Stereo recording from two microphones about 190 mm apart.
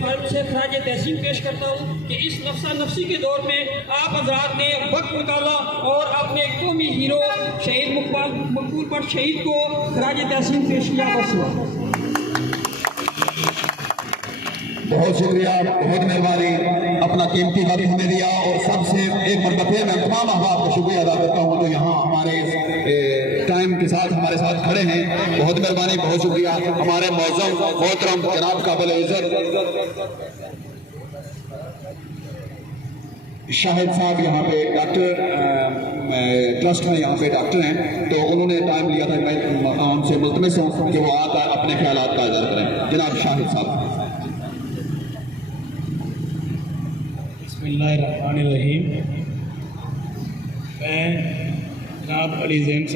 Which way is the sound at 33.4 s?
65° right (ahead or behind).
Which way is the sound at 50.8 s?
65° right (ahead or behind).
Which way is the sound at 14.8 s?
45° right (ahead or behind).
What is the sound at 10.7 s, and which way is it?
A man's voice, 50° right (ahead or behind).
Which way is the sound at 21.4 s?
65° right (ahead or behind).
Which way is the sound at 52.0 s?
65° right (ahead or behind).